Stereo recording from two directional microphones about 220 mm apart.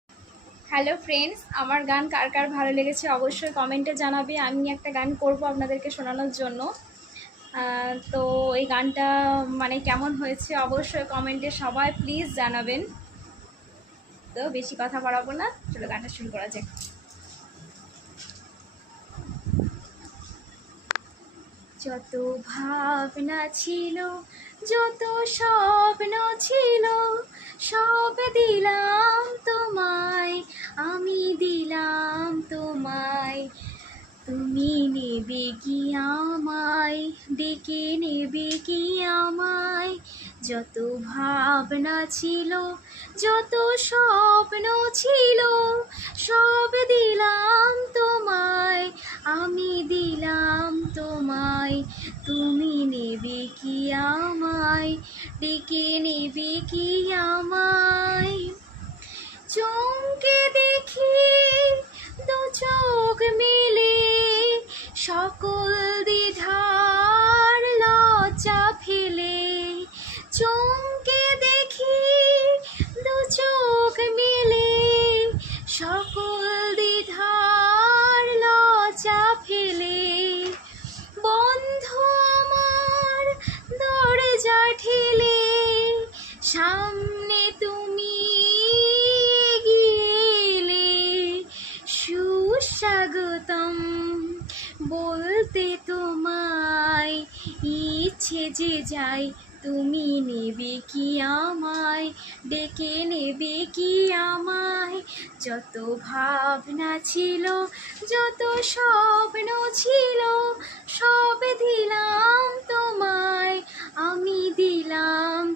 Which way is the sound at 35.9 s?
10° right (ahead or behind).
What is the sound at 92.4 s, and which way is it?
Female singing, 10° right (ahead or behind).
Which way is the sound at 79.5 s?
60° right (ahead or behind).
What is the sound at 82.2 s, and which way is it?
Music, 15° right (ahead or behind).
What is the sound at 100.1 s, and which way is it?
Child singing, 55° right (ahead or behind).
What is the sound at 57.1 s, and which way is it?
Child singing, 10° right (ahead or behind).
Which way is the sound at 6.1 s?
15° right (ahead or behind).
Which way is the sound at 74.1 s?
60° right (ahead or behind).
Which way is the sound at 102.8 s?
55° right (ahead or behind).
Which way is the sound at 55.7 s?
55° right (ahead or behind).